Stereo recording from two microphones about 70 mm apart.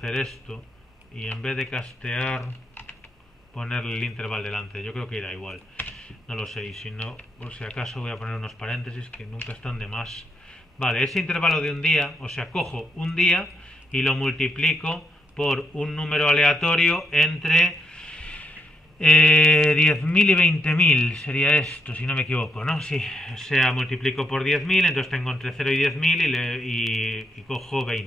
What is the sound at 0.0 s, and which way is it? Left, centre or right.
A man's voice, centre.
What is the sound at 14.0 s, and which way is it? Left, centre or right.
Speech, centre.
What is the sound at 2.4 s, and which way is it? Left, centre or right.
Typing, left.